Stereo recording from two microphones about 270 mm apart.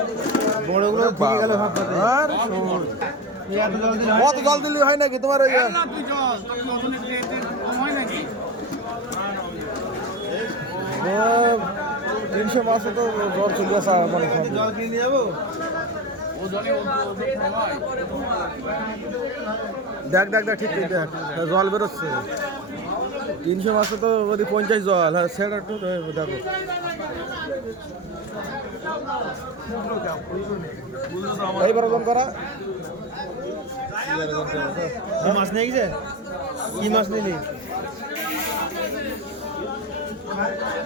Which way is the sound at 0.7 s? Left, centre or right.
Centre.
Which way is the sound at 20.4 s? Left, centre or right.
Centre.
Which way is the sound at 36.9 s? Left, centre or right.
Right.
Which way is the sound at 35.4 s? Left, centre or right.
Right.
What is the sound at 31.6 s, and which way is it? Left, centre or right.
Speech, centre.